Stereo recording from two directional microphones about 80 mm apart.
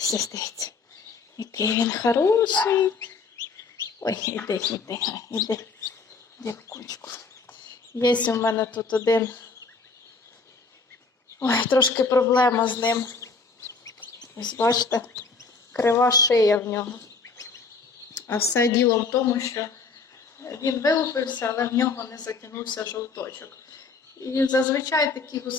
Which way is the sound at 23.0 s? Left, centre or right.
Left.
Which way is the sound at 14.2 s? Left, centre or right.
Left.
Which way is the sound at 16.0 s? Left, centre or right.
Left.